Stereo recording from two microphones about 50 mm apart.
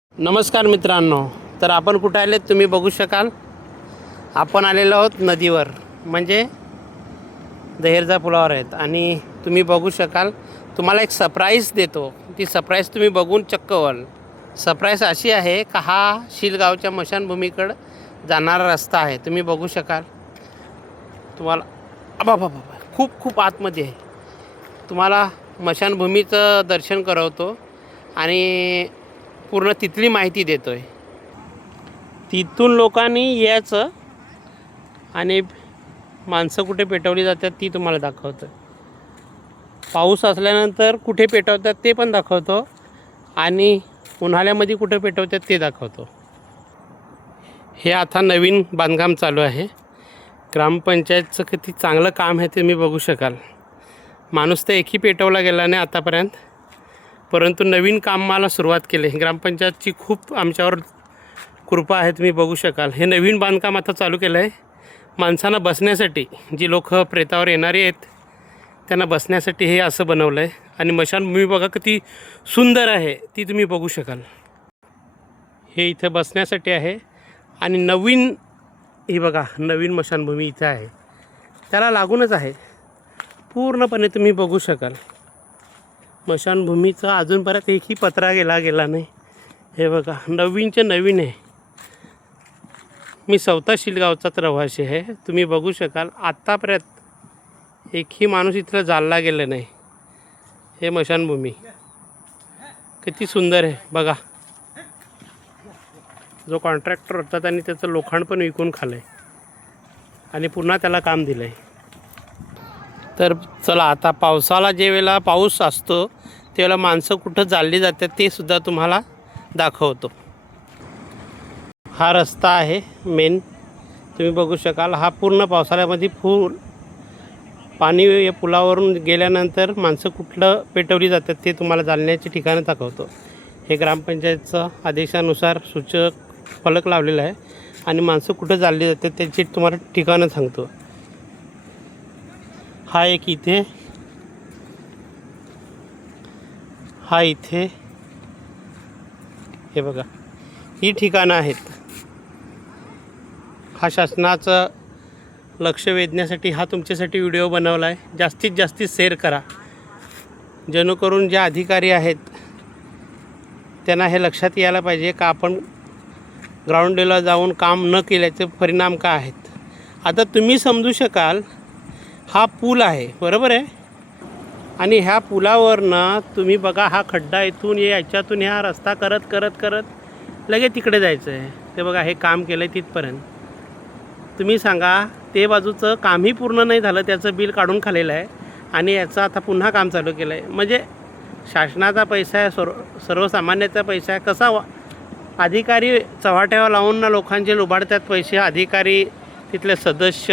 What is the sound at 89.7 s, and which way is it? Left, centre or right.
Speech, left.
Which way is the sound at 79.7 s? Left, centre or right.
Left.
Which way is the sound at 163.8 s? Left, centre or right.
Centre.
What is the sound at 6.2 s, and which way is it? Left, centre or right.
Speech, right.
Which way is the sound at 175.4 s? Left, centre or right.
Right.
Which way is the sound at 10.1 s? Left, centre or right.
Right.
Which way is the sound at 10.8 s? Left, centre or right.
Right.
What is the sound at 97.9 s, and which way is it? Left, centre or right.
Speech, left.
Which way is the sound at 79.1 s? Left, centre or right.
Left.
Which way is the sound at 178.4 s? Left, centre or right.
Centre.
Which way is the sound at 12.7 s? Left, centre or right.
Centre.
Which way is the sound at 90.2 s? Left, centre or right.
Left.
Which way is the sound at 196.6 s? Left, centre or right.
Centre.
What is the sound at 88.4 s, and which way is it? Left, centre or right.
Speech, left.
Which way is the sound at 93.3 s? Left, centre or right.
Centre.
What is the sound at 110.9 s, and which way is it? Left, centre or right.
Speech, left.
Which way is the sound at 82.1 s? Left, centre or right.
Left.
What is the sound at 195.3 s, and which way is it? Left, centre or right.
Speech, left.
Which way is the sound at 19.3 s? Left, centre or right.
Right.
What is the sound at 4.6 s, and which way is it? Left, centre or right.
A man's voice, right.